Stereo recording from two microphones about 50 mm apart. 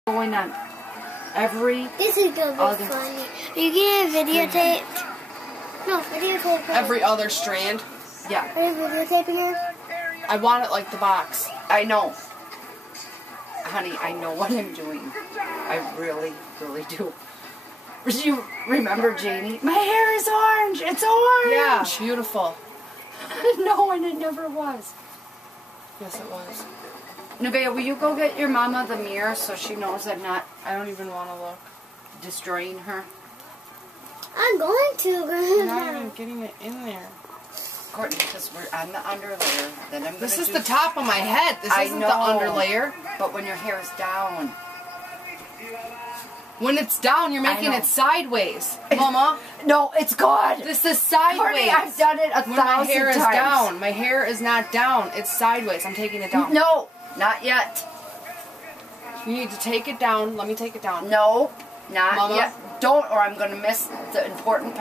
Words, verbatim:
going on every This is going to be funny. Are you getting videotaped? No, videotape. Every other strand? Yeah. Are you videotaping it? I want it like the box. I know. Honey, I know what I'm doing. I really, really do. Do you remember, Janie? My hair is orange. It's orange. Yeah, beautiful. No, and it never was. Yes, it was. Nevaeh, will you go get your mama the mirror so she knows I'm not... I don't even want to look. Destroying her? I'm going to. You're not even getting it in there. Courtney, because we're on the underlayer. Then I'm this is the top of my head. This I isn't know, the underlayer. But when your hair is down. When it's down, you're making it sideways. Mama. No, it's good. This is sideways. Courtney, I've done it a when thousand times. My hair is times. down. My hair is not down. It's sideways. I'm taking it down. No, not yet. You need to take it down. Let me take it down. No, not Mama. yet. Don't, or I'm going to miss the important part.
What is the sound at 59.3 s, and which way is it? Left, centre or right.
A woman's voice, centre.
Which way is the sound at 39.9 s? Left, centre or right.
Centre.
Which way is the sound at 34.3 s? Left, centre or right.
Right.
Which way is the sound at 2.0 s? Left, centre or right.
Right.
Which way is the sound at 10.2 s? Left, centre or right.
Centre.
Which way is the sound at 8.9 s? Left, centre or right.
Right.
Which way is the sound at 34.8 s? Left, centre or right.
Right.